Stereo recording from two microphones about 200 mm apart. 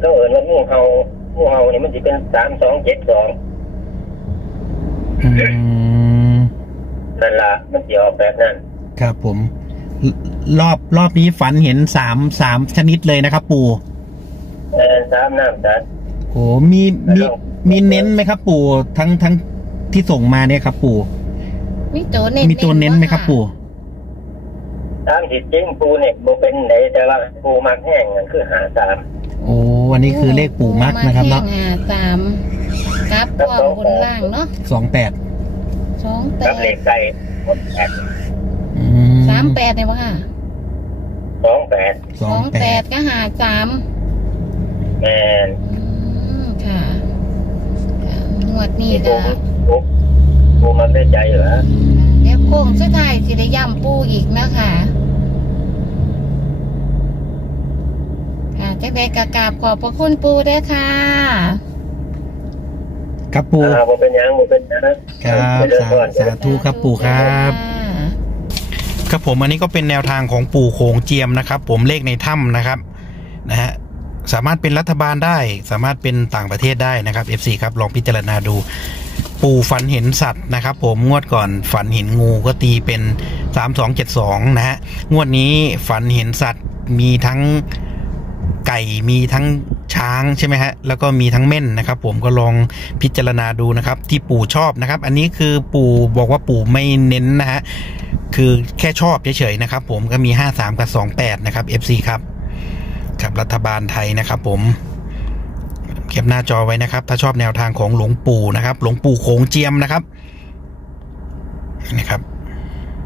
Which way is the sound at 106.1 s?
5° left (ahead or behind).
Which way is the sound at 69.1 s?
5° left (ahead or behind).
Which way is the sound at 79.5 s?
Centre (ahead or behind).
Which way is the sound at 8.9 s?
15° right (ahead or behind).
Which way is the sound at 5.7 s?
5° right (ahead or behind).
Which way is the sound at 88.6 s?
Centre (ahead or behind).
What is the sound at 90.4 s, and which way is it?
Speech, centre (ahead or behind).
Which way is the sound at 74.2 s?
Centre (ahead or behind).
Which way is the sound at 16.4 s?
15° right (ahead or behind).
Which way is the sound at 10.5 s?
15° right (ahead or behind).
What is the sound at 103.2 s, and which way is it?
Speech, centre (ahead or behind).